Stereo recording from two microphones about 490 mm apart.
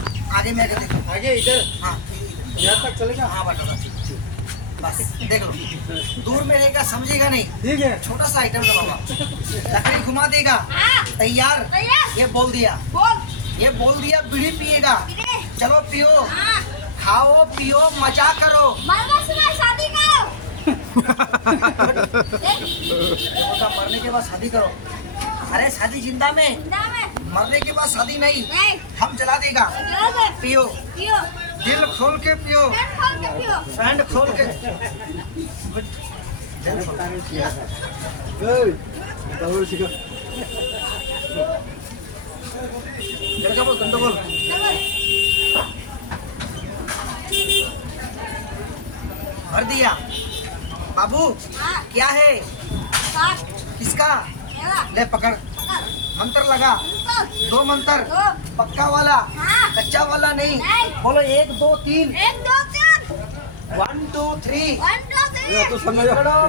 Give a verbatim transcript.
आगे मैं देखो आगे इधर हाँ यहाँ तक चलेगा हाँ बस बस देख लो दूर में रहेगा समझेगा नहीं ठीक है छोटा सा आइटम दबाऊंगा लकड़ी घुमा देगा तैयार ये बोल दिया बोल ये बोल दिया बीड़ी पिएगा चलो पियो खाओ पियो मजा करो शादी करो मरने के बाद शादी करो अरे शादी जिंदा में मरने के बाद शादी नहीं हम जला देगा पियो दिल खोल के पियो फैंड खोल के बोल गंदा बोल भर दिया बाबू क्या है किसका ले पकड़ मंत्र लगा दो मंत्र पक्का वाला कच्चा वाला नहीं बोलो एक दो तीन एक दो तीन one two three one two three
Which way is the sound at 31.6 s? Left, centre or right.
Right.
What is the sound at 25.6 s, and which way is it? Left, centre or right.
A woman's voice, right.